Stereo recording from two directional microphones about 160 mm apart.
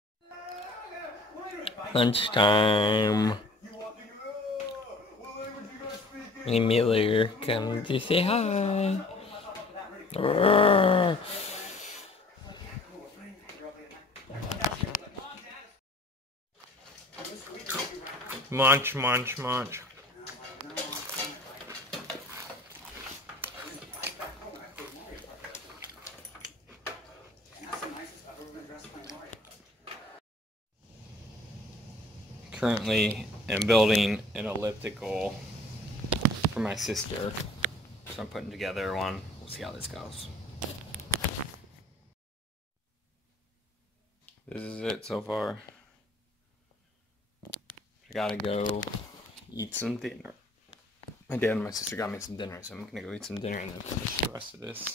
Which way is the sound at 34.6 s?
20° right (ahead or behind).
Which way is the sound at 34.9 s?
5° right (ahead or behind).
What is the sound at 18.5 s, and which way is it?
Speech, 15° right (ahead or behind).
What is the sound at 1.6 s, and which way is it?
Speech, 35° left (ahead or behind).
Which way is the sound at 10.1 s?
35° left (ahead or behind).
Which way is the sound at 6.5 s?
40° left (ahead or behind).